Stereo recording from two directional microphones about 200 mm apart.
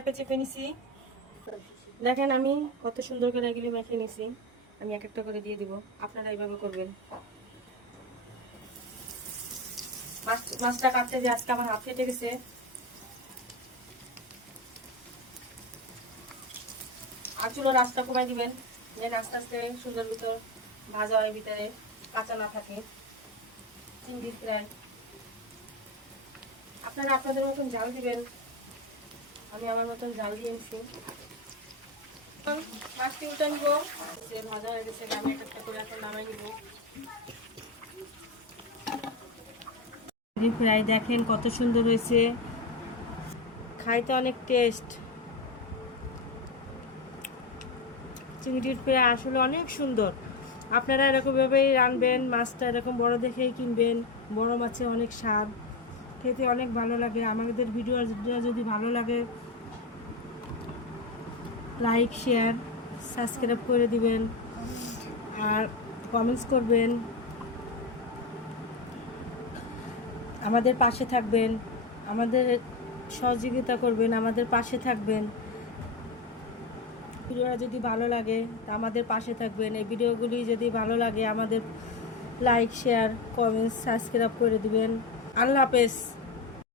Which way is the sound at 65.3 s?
40° left (ahead or behind).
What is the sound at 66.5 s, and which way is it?
Speech, 40° left (ahead or behind).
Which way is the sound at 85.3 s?
40° left (ahead or behind).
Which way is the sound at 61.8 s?
35° left (ahead or behind).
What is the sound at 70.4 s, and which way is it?
Speech, 30° left (ahead or behind).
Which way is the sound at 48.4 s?
45° left (ahead or behind).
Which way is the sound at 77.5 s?
35° left (ahead or behind).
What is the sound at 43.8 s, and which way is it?
Speech, 40° left (ahead or behind).